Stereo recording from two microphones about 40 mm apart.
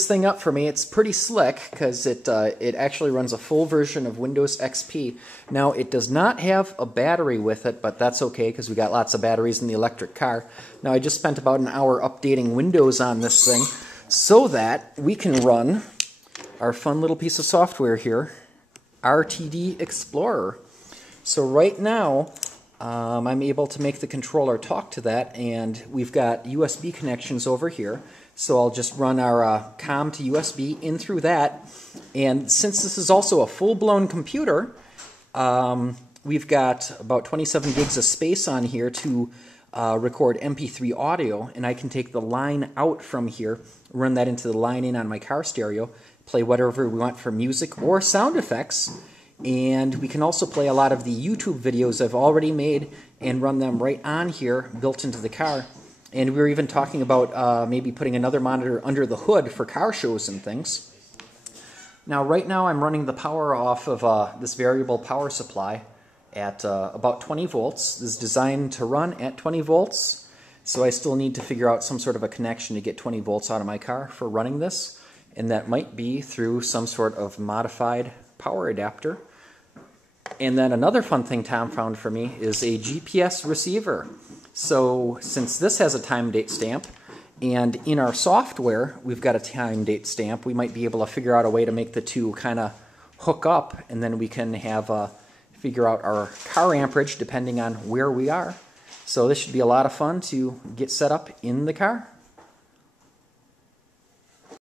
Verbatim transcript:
thing up for me. It's pretty slick because it uh, it actually runs a full version of Windows X P. Now it does not have a battery with it, but that's okay because we got lots of batteries in the electric car. Now I just spent about an hour updating Windows on this thing so that we can run our fun little piece of software here, R T D Explorer. So right now um, I'm able to make the controller talk to that, and we've got U S B connections over here. So I'll just run our uh, COM to U S B in through that. And since this is also a full-blown computer, um, we've got about twenty-seven gigs of space on here to uh, record M P three audio. And I can take the line out from here, run that into the line in on my car stereo, play whatever we want for music or sound effects. And we can also play a lot of the YouTube videos I've already made and run them right on here, built into the car. And we were even talking about uh, maybe putting another monitor under the hood for car shows and things. Now, right now I'm running the power off of uh, this variable power supply at uh, about twenty volts. This is designed to run at twenty volts, so I still need to figure out some sort of a connection to get twenty volts out of my car for running this, and that might be through some sort of modified power adapter. And then another fun thing Tom found for me is a G P S receiver. So since this has a time date stamp, and in our software we've got a time date stamp, we might be able to figure out a way to make the two kind of hook up, and then we can have uh, figure out our car amperage depending on where we are. So this should be a lot of fun to get set up in the car.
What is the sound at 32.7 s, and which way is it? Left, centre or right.
Speech, centre.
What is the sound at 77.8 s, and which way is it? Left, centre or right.
Speech, right.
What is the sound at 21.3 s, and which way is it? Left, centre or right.
Speech, centre.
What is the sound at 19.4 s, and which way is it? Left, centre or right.
Speech, centre.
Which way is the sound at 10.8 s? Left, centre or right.
Left.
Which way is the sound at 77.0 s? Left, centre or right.
Right.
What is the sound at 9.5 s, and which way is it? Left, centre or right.
Speech, left.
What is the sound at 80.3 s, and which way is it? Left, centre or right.
Speech, right.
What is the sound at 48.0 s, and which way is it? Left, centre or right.
Speech, right.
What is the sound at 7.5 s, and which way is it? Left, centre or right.
Speech, left.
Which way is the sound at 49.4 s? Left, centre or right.
Centre.